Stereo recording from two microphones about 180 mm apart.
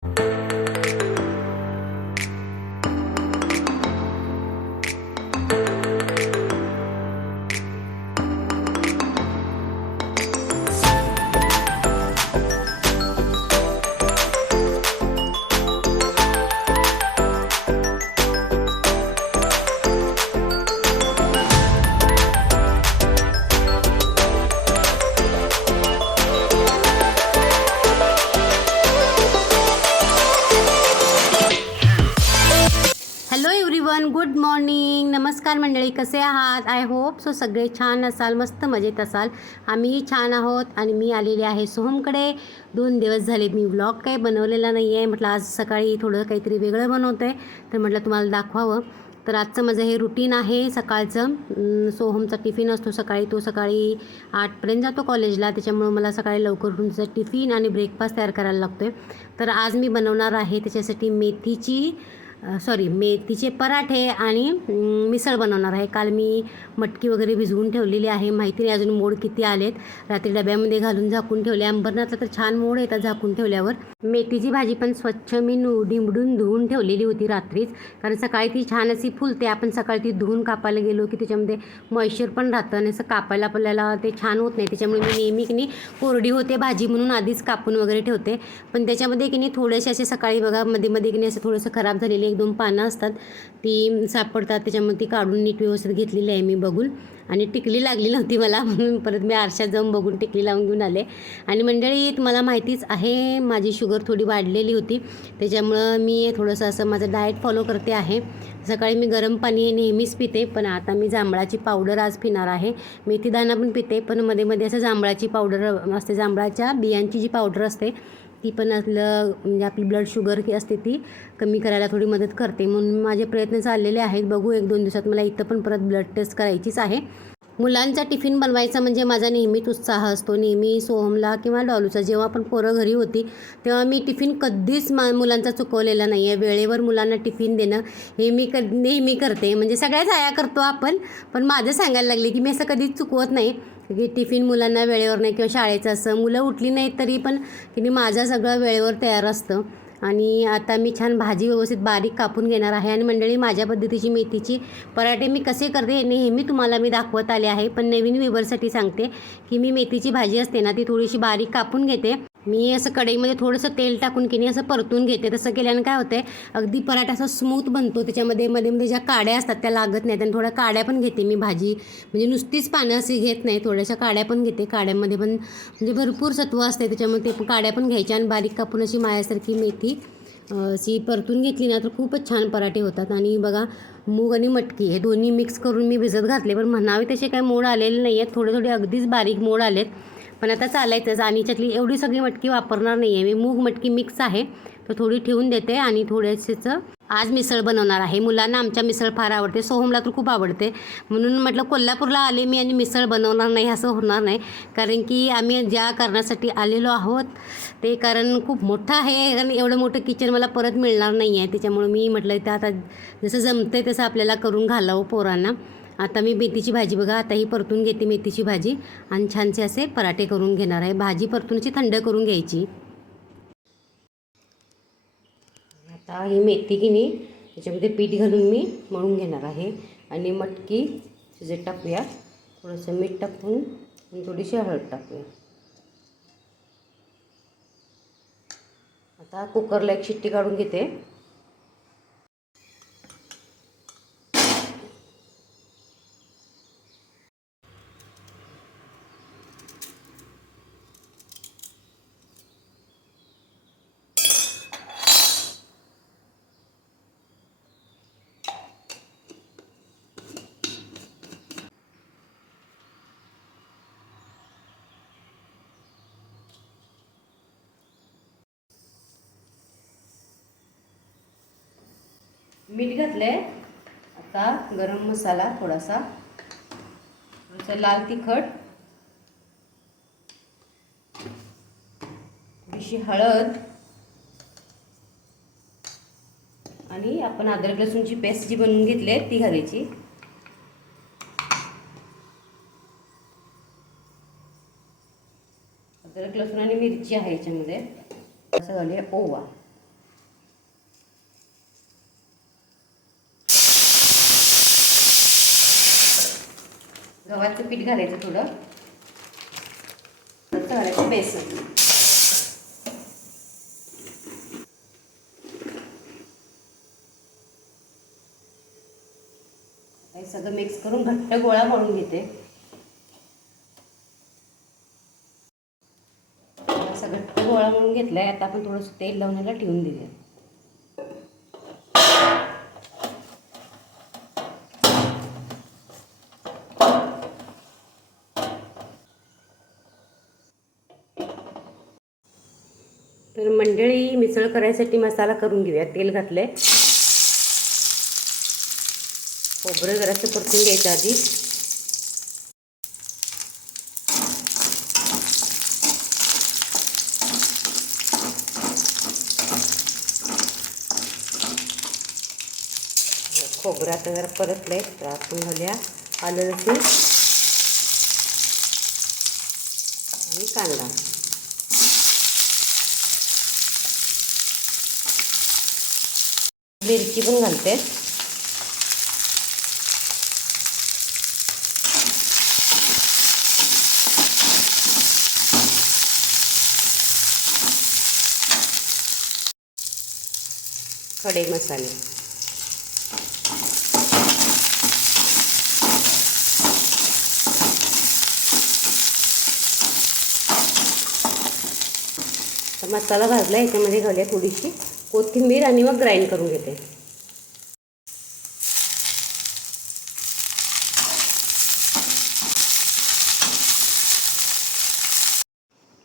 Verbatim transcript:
Hello everyone, good morning. नमस्कार मंडळी, कसे आहात? आय होप सो सगळे छान असाल, मस्त मजेत असाल. आम्ही छान आहोत आणि मी आलेले आहे सोहमकडे. दोन दिवस झाले मी व्लॉग काही बनवलेला नाही आहे. म्हटलं आज सकाळी थोडं काहीतरी वेगळं बनवतं आहे, तर म्हटलं तुम्हाला दाखवावं. तर आजचं माझं हे रुटीन आहे सकाळचं. सोहमचा टिफिन असतो सकाळी, तो सकाळी आठपर्यंत जातो कॉलेजला, त्याच्यामुळं मला सकाळी लवकर उठून त्याचा टिफिन आणि ब्रेकफास्ट तयार करायला लागतो आहे. तर आज मी बनवणार आहे त्याच्यासाठी मेथीची सॉरी मेथीचे पराठे आणि मिसळ बनवणार आहे. काल मी मटकी वगैरे भिजवून ठेवलेली आहे, माहिती नाही अजून मोड किती आलेत. रात्री डब्यामध्ये घालून झाकून ठेवले. अंबरनाथला तर छान मोड येतात झाकून ठेवल्यावर. मेथीची भाजी पण स्वच्छ मी नु डिंबडून धुवून ठेवलेली होती रात्रीच, कारण सकाळी ती छान अशी फुलते. आपण सकाळी ती धुवून कापायला गेलो की त्याच्यामध्ये मॉइश्चर पण राहतं आणि असं कापायला आपल्याला ते छान होत नाही. त्याच्यामुळे मी नेहमी की नाही कोरडी होते भाजी म्हणून आधीच कापून वगैरे ठेवते. पण त्याच्यामध्ये की नाही थोडेसे असे सकाळी बघा मध्ये मध्ये की नाही असं थोडंसं खराब झालेले एक दोन पानं असतात, ती सापडतात. त्याच्यामध्ये ती काढून नीट व्यवस्थित घेतलेली आहे मी बघून, आणि टिकली लागली नव्हती मला म्हणून परत मी आरशात जाऊन बघून टिकली लावून घेऊन आले. आणि मंडळी तुम्हाला माहितीच आहे माझी शुगर थोडी वाढलेली होती, त्याच्यामुळं मी थोडंसं असं माझं डाएट फॉलो करते आहे. सकाळी मी गरम पाणी हे नेहमीच पिते, पण आता मी जांभळाची पावडर आज पिणार आहे. मेथीदाणा पण पिते, पण मध्ये मध्ये असं जांभळाची पावडर असते, जांभळाच्या बियांची जी पावडर असते ती पण असलं म्हणजे आपली ब्लड शुगर की असते ती कमी करायला थोडी मदत करते. म्हणून माझे प्रयत्न चाललेले आहेत. बघू एक दोन दिवसात मला इथं पण परत ब्लड टेस्ट करायचीच आहे. मुलांचा टिफिन बनवायचा म्हणजे माझा नेहमीच उत्साह असतो. नेहमी सोहमला किंवा डॉलूचा जेव्हा पण पोरं घरी होती तेव्हा मी टिफिन कधीच मा मुलांचा चुकवलेला नाही आहे. वेळेवर मुलांना टिफिन देणं हे मी क नेहमी करते. म्हणजे सगळ्याच आया करतो आपण, पण माझं सांगायला लागले की मी असं कधीच चुकवत नाही की टिफिन मुलांना वेळेवर नाही किंवा शाळेचं असं. मुलं उठली नाही तरी पण की माझं सगळं वेळेवर तयार असतं. आणि आता मी छान भाजी व्यवस्थित बारीक कापून घेणार आहे. आणि मंडळी माझ्या पद्धतीची मेथीची पराठे मी कसे करते हे नेहमी तुम्हाला मी दाखवत आले आहे, पण नवीन व्ह्यूअरसाठी सांगते की मी मेथीची भाजी असते ना ती थोडीशी बारीक कापून घेते. मी असं कढईमध्ये थोडंसं तेल टाकून की नाही असं परतून घेते. तसं केल्यानं काय होतं आहे, अगदी पराठा असा स्मूथ बनतो. त्याच्यामध्ये मध्ये मध्ये ज्या काड्या असतात त्या लागत नाहीत. आणि थोड्या काड्या पण घेते मी भाजी, म्हणजे नुसतीच पानं अशी घेत नाही, थोड्याशा काड्या पण घेते. काड्यामध्ये पण म्हणजे भरपूर सत्व असते, त्याच्यामुळे ते काड्या पण घ्यायच्या आणि बारीक कापून अशी माझ्यासारखी मेथी अशी परतून घेतली ना तर खूपच छान पराठे होतात. आणि बघा मूग आणि मटकी हे दोन्ही मिक्स करून मी भिजत घातले, पण म्हणावे तसे काही मोड आलेले नाही आहेत, थोडे थोडे अगदीच बारीक मोड आलेत. पण आता चालायचंच. आणि त्यातली एवढी सगळी मटकी वापरणार नाही आहे मी, मूग मटकी मिक्स आहे तर थोडी ठेवून देते. आणि थोडेसेच आज मिसळ बनवणार आहे. मुलांना आमच्या मिसळ फार आवडते, सोहमला तर खूप आवडते. म्हणून म्हटलं कोल्हापूरला आले मी आणि मिसळ बनवणार नाही असं होणार नाही, कारण की आम्ही ज्या कारणासाठी आलेलो आहोत ते कारण खूप मोठं आहे. कारण एवढं मोठं किचन मला परत मिळणार नाही आहे, त्याच्यामुळे मी म्हटलं तर आता जसं जमतं तसं आपल्याला करून घालावं पोरांना. आता मी मेथीची भाजी बघा आता ही परतून घेते मेथीची भाजी, आणि छानसे असे पराठे करून घेणार आहे. भाजी परतूनची थंड करून घ्यायची. आता ही मेथी की नाही त्याच्यामध्ये पीठ घालून मी मळून घेणार आहे आणि मटकी शिजत टाकूया. थोडंसं मीठ टाकून आणि थोडीशी हळद टाकूया. आता कुकरला एक शिट्टी काढून घेते. मीठ घातले. आता गरम मसाला थोडासा, थोडंसं लाल तिखट, थोडीशी हळद आणि आपण अद्रक लसूणची पेस्ट जी बनवून घेतली आहे ती घालायची. अद्रक लसूण आणि मिरची आहे याच्यामध्ये. असं घालूया ओवा. गव्हाचं पीठ घालायचं थोडं. घालायचं बेसन. हे सगळं मिक्स करून घट्ट गोळा मळून घेते. असा घट्ट गोळा मळून घेतलाय. आता आपण थोडंसं तेल लावण्याला ठेवून देऊया. तर मंडळी मिसळ करायसाठी मसाला करून घेऊया. तेल घातले. खोबरं जरासं परतून घ्यायचं आधी. खोबरं आता जरा परतलंय तर आपण घालूया आलं लसूण आणि कांदा. मिरची पण घालते. खडे मसाले. तर मसाला भाजला. याच्यामध्ये घालूया थोडीशी कोथिंबीर आणि मग ग्राइंड करून घेते.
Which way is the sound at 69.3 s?
15° left (ahead or behind).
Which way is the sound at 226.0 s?
Centre (ahead or behind).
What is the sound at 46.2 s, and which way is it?
A woman's voice, 15° left (ahead or behind).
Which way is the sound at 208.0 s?
10° left (ahead or behind).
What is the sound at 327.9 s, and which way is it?
A woman's voice, 40° left (ahead or behind).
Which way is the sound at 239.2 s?
Centre (ahead or behind).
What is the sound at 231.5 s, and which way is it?
A woman's voice, centre (ahead or behind).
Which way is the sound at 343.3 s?
10° right (ahead or behind).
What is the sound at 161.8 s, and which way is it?
Speech, 10° left (ahead or behind).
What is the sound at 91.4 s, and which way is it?
Speech, 25° left (ahead or behind).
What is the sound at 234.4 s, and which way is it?
A woman's voice, centre (ahead or behind).